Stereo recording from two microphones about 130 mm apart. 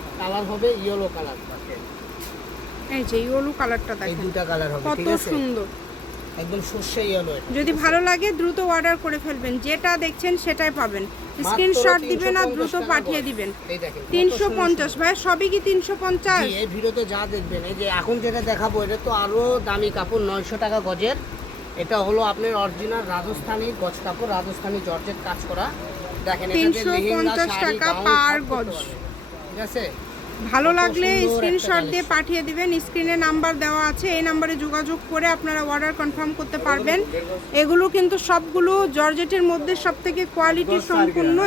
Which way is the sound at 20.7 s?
5° right (ahead or behind).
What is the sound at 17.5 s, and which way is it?
Speech, 15° left (ahead or behind).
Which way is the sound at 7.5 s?
10° left (ahead or behind).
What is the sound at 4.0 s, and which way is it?
Speech, 35° left (ahead or behind).